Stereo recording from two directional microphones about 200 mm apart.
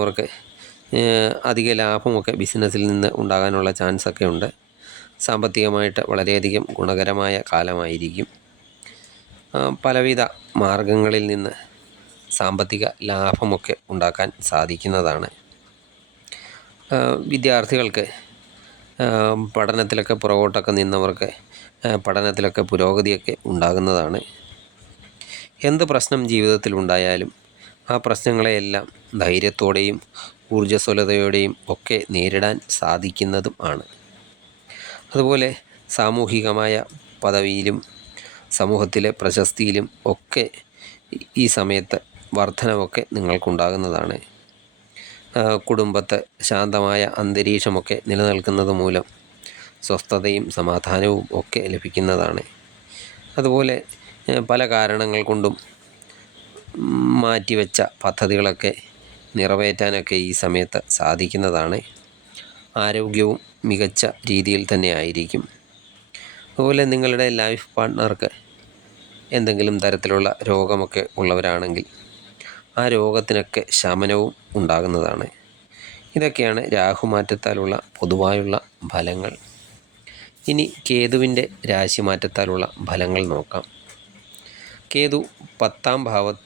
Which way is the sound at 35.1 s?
45° right (ahead or behind).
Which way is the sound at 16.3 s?
45° right (ahead or behind).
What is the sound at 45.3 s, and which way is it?
Speech, 45° right (ahead or behind).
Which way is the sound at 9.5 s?
40° right (ahead or behind).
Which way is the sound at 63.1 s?
45° right (ahead or behind).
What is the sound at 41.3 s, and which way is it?
Speech, 45° right (ahead or behind).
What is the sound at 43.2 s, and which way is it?
Speech, 45° right (ahead or behind).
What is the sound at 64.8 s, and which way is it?
Speech, 45° right (ahead or behind).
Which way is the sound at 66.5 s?
45° right (ahead or behind).